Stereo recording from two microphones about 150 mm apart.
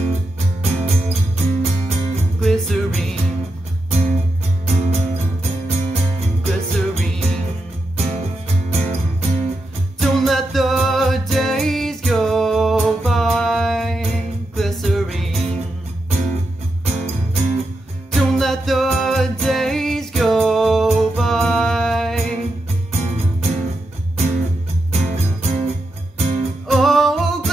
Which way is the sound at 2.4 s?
5° left (ahead or behind).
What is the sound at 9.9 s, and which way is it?
A capella, centre (ahead or behind).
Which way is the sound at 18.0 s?
Centre (ahead or behind).